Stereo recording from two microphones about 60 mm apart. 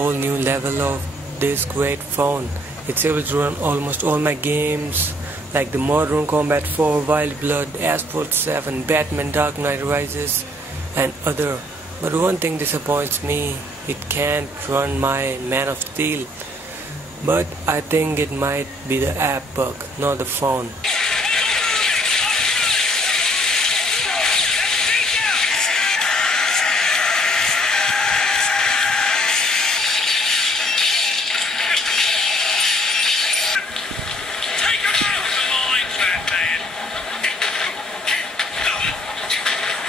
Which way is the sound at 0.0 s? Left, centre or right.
Right.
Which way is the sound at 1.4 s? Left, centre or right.
Right.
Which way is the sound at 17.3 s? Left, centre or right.
Right.